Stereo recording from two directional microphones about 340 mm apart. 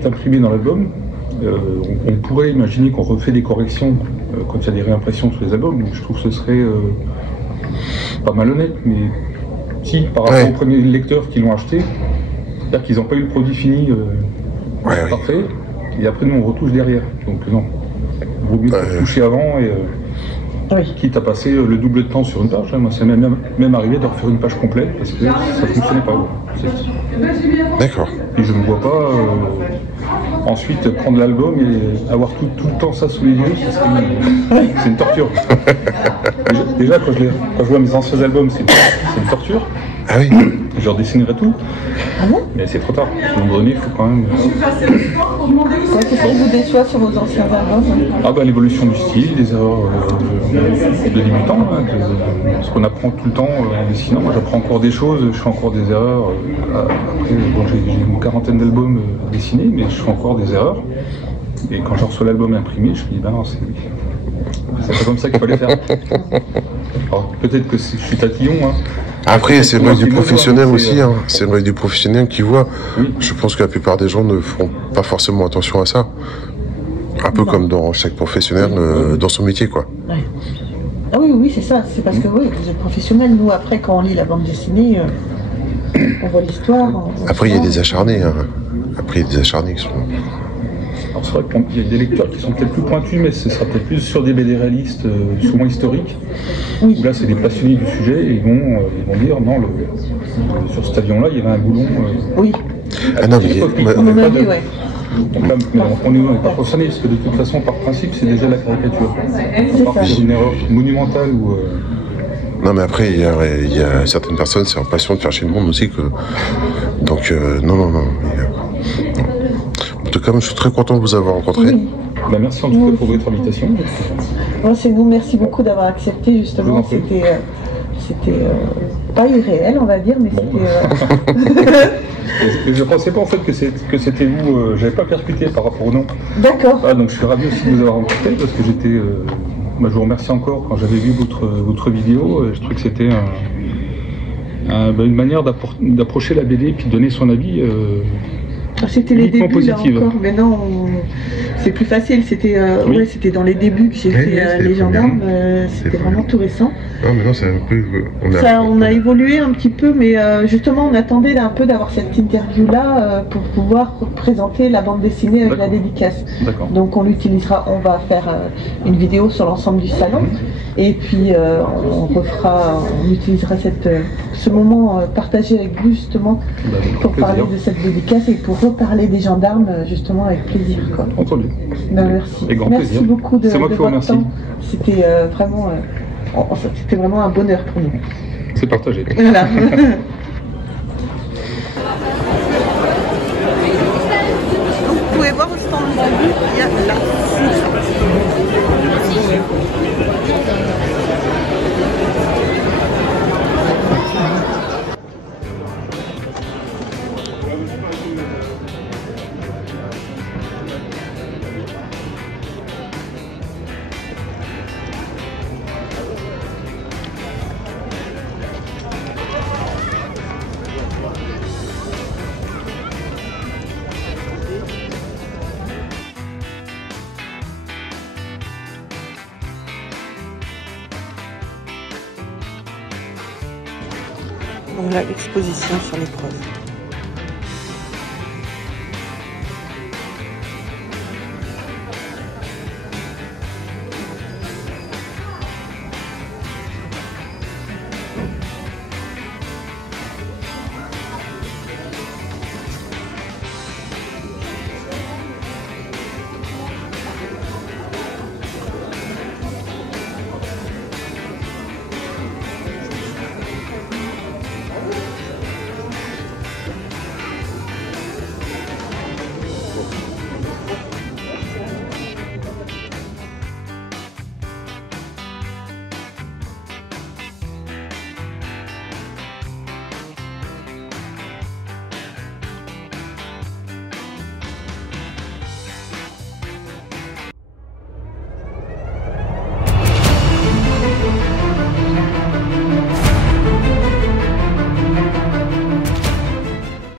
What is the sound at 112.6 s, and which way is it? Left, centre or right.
Speech, centre.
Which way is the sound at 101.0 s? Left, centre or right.
Centre.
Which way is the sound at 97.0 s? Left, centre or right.
Centre.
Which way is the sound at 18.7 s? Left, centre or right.
Centre.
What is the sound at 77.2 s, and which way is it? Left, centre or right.
A man's voice, centre.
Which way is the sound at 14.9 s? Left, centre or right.
Centre.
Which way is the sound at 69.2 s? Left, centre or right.
Centre.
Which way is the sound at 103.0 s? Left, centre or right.
Centre.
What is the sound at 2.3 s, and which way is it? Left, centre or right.
A man's voice, centre.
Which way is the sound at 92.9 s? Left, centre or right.
Centre.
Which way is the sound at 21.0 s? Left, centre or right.
Centre.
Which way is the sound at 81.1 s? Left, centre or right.
Left.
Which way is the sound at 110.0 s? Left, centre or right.
Centre.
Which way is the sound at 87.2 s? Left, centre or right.
Centre.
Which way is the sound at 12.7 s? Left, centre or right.
Centre.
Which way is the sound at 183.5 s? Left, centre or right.
Centre.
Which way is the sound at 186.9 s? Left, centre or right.
Centre.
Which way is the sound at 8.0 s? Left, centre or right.
Centre.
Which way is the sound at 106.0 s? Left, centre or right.
Centre.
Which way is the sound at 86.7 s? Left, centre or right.
Centre.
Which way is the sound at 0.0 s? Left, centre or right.
Centre.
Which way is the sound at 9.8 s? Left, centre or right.
Centre.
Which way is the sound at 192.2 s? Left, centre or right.
Centre.